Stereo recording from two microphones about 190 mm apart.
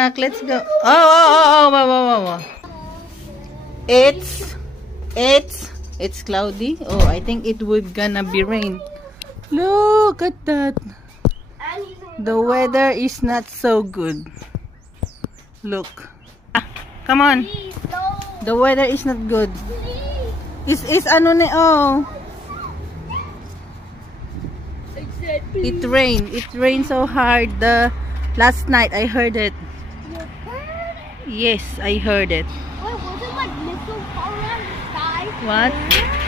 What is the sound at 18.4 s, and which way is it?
A woman's voice, 10° left (ahead or behind).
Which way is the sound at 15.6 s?
15° right (ahead or behind).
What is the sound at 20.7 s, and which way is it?
A woman's voice, 15° left (ahead or behind).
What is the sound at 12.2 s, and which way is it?
Speech, 15° right (ahead or behind).